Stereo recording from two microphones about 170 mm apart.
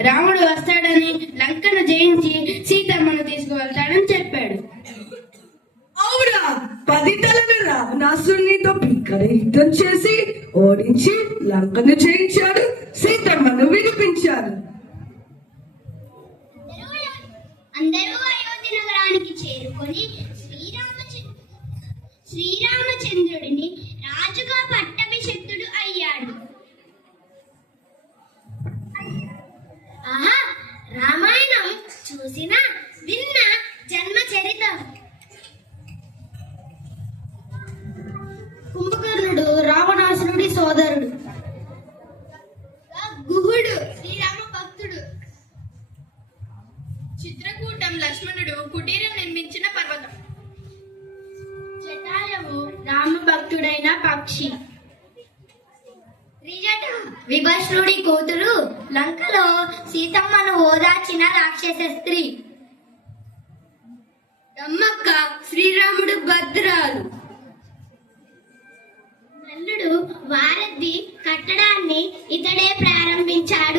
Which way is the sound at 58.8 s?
90° left.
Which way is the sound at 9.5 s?
90° left.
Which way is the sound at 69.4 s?
90° left.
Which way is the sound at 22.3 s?
90° left.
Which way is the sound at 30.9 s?
90° left.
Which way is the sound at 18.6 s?
90° left.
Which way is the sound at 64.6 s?
90° left.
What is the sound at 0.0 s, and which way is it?
A woman's voice, 90° left.